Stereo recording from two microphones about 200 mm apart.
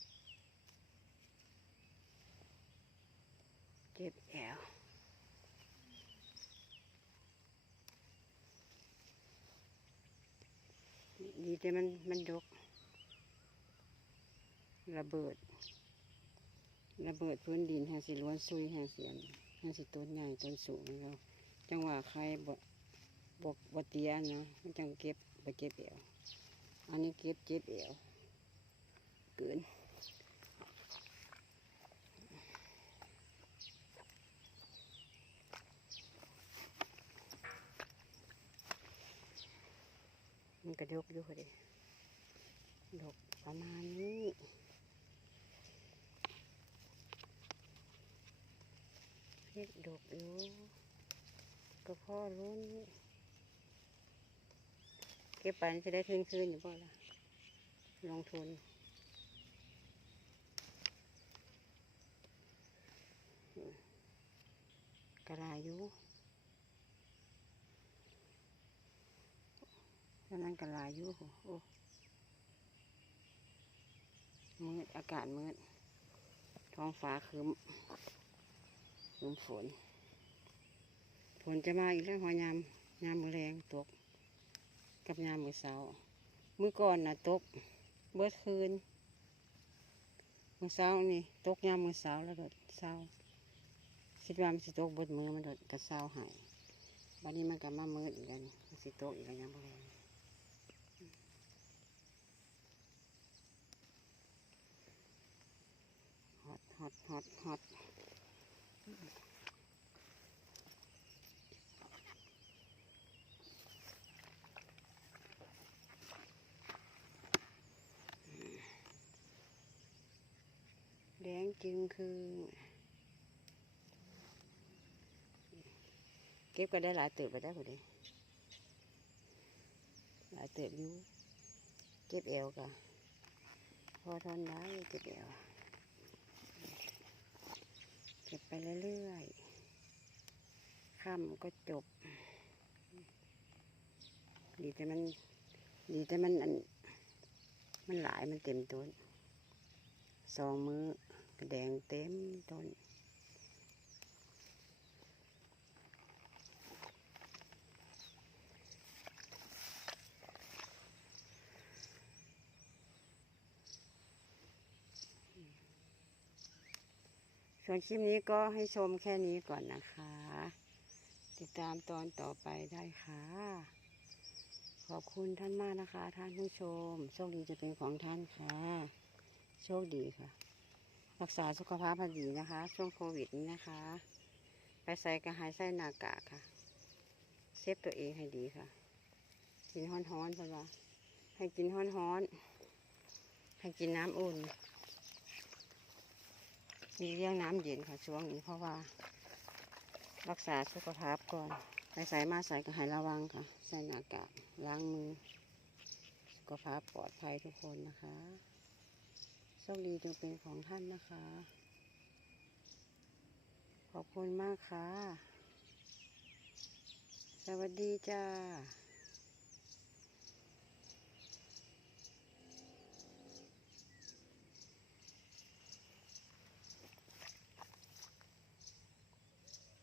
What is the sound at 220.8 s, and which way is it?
Cricket, 55° left (ahead or behind).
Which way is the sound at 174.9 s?
10° right (ahead or behind).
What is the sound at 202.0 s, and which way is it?
Speech, 15° right (ahead or behind).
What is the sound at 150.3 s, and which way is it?
Speech, 15° right (ahead or behind).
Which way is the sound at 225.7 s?
55° left (ahead or behind).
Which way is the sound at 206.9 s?
20° right (ahead or behind).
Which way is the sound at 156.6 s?
10° right (ahead or behind).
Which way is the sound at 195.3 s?
5° left (ahead or behind).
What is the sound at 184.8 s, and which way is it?
Speech, 10° left (ahead or behind).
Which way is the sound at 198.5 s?
5° left (ahead or behind).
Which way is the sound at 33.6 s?
50° right (ahead or behind).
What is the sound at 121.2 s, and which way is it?
Speech, 5° right (ahead or behind).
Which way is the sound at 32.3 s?
5° right (ahead or behind).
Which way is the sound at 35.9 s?
45° right (ahead or behind).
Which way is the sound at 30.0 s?
45° right (ahead or behind).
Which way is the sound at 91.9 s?
30° right (ahead or behind).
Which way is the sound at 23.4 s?
35° right (ahead or behind).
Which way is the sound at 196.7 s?
5° right (ahead or behind).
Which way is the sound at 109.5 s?
Centre (ahead or behind).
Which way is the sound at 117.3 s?
30° right (ahead or behind).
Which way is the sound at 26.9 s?
25° right (ahead or behind).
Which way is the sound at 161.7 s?
5° right (ahead or behind).